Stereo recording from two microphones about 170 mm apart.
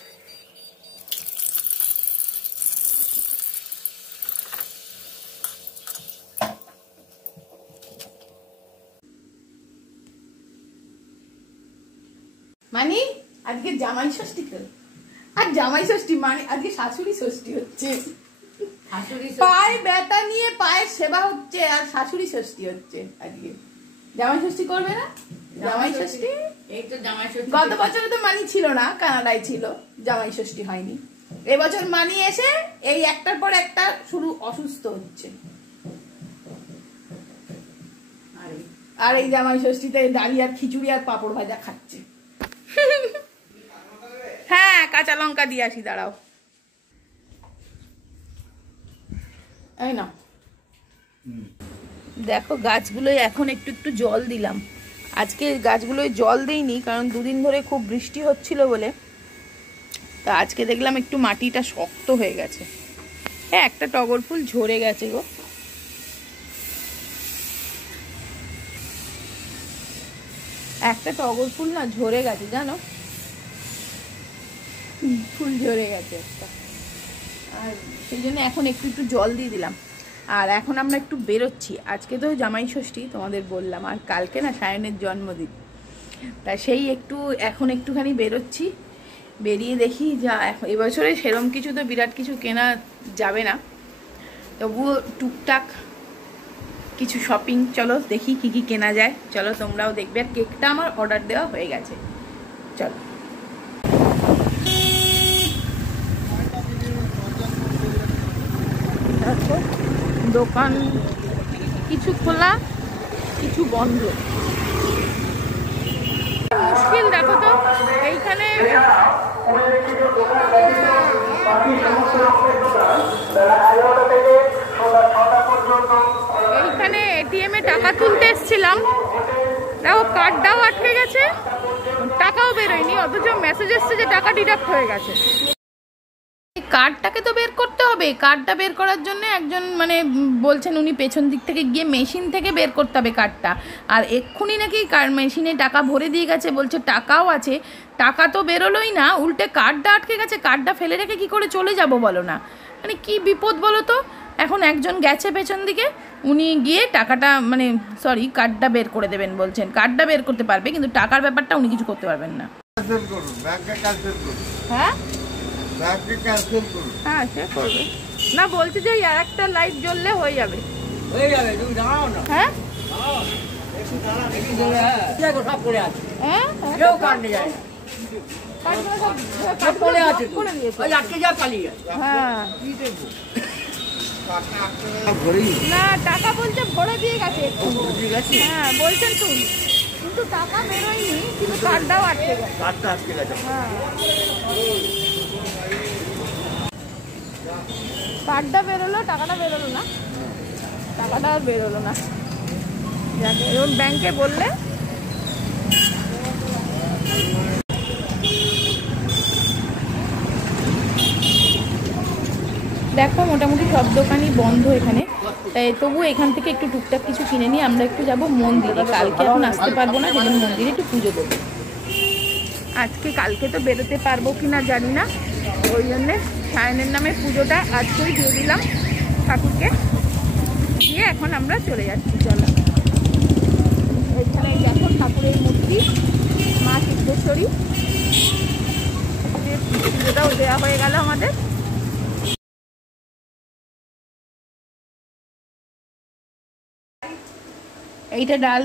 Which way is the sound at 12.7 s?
25° left (ahead or behind).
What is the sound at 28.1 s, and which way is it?
A woman's voice, 20° left (ahead or behind).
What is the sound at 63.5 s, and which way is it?
Speech, 10° left (ahead or behind).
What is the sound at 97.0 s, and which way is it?
Speech, 5° left (ahead or behind).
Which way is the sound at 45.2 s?
10° left (ahead or behind).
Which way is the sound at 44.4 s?
5° left (ahead or behind).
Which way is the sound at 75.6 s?
20° left (ahead or behind).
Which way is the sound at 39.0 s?
25° left (ahead or behind).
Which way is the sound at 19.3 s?
15° left (ahead or behind).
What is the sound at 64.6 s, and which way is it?
Speech, 25° left (ahead or behind).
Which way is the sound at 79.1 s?
15° left (ahead or behind).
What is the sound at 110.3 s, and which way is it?
A woman's voice, centre (ahead or behind).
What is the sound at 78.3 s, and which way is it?
Speech, 30° left (ahead or behind).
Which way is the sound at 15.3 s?
15° left (ahead or behind).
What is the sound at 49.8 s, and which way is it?
Speech, 20° left (ahead or behind).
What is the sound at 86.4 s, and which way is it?
A woman's voice, 5° left (ahead or behind).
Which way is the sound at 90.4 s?
Centre (ahead or behind).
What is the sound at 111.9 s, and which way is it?
A woman's voice, centre (ahead or behind).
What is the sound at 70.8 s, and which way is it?
A woman's voice, 10° left (ahead or behind).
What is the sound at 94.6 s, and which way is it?
A woman's voice, centre (ahead or behind).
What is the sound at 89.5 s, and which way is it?
A woman's voice, centre (ahead or behind).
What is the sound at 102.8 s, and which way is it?
Speech, 10° left (ahead or behind).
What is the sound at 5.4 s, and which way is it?
Tick-tock, centre (ahead or behind).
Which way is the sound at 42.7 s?
Centre (ahead or behind).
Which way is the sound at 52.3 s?
Centre (ahead or behind).